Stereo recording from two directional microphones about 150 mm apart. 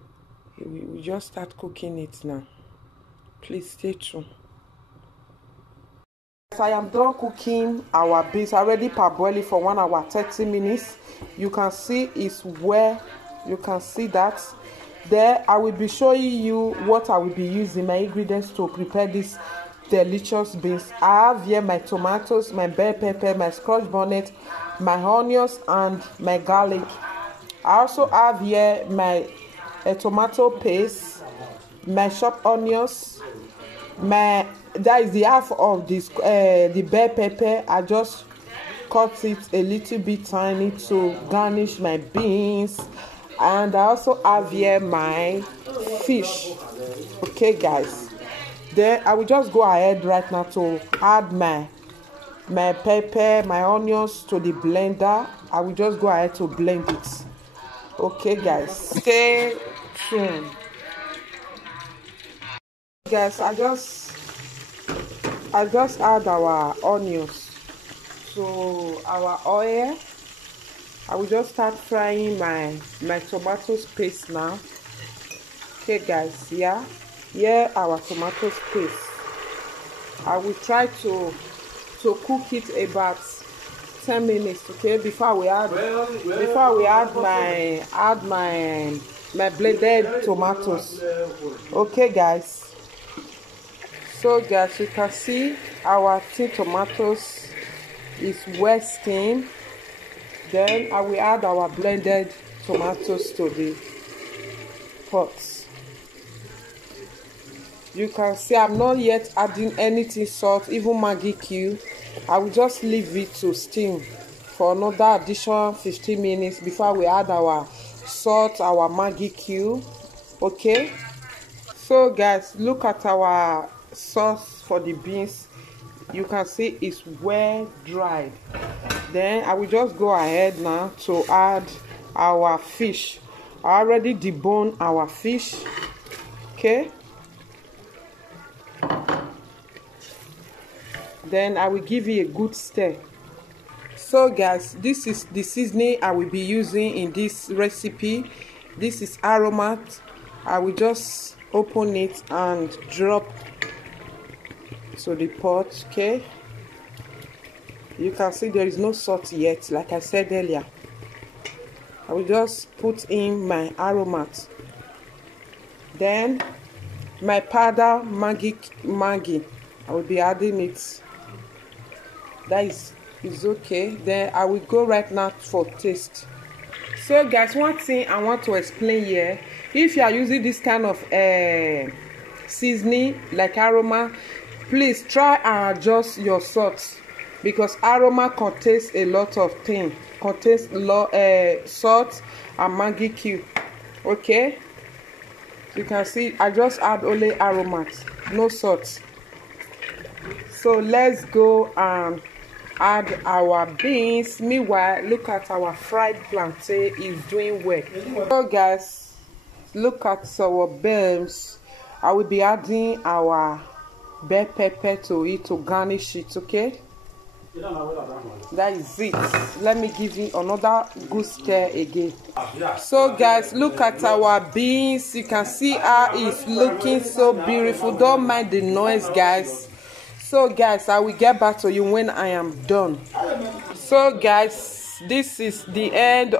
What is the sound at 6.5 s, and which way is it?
Speech, 30° right (ahead or behind).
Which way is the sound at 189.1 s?
30° right (ahead or behind).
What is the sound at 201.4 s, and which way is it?
Speech, 30° right (ahead or behind).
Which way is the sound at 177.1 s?
45° right (ahead or behind).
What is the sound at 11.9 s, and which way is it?
Speech, 25° right (ahead or behind).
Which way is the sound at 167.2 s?
5° right (ahead or behind).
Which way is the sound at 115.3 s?
5° left (ahead or behind).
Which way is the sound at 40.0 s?
45° right (ahead or behind).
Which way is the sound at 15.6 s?
20° right (ahead or behind).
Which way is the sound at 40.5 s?
20° right (ahead or behind).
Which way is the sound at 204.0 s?
40° right (ahead or behind).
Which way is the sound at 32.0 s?
20° right (ahead or behind).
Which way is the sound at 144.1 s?
15° left (ahead or behind).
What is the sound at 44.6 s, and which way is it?
Speech, 55° right (ahead or behind).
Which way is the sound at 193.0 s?
60° right (ahead or behind).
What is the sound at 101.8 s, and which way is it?
A man's voice, 35° right (ahead or behind).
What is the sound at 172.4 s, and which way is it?
Speech, 10° right (ahead or behind).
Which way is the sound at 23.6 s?
25° right (ahead or behind).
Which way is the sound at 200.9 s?
55° right (ahead or behind).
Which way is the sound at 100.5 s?
45° right (ahead or behind).